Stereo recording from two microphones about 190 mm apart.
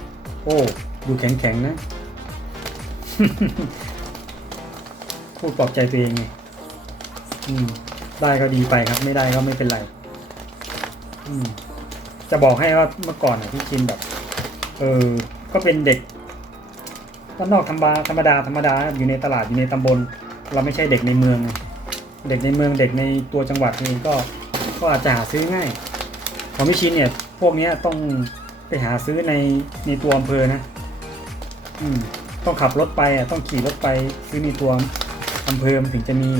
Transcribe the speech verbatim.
โอ้ดูแข็งๆนะ พูดปลอบใจตัวเองไงอืมได้ก็ดีไปครับไม่ได้ก็ไม่เป็นไรอืมจะบอกให้ว่าเมื่อก่อนอ่ะพี่ชินแบบเออก็เป็นเด็กบ้านนอกธรรมดาธรรมดาธรรมดาอยู่ในตลาดอยู่ในตำบลเราไม่ใช่เด็กในเมืองเด็กในเมืองเด็กในตัวจังหวัดเองก็ก็อาจจะหาซื้อง่ายของพี่ชินเนี่ยพวกนี้ต้องไปหาซื้อในในตัวอำเภอนะอืมต้องขับรถไปอ่ะต้องขี่รถไปซื้อในตัวอำเภอถึงจะมี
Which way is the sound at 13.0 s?
Centre (ahead or behind).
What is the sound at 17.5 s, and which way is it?
Speech, 15° left (ahead or behind).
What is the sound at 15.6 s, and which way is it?
Speech, 15° left (ahead or behind).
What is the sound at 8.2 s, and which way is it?
Speech, 20° left (ahead or behind).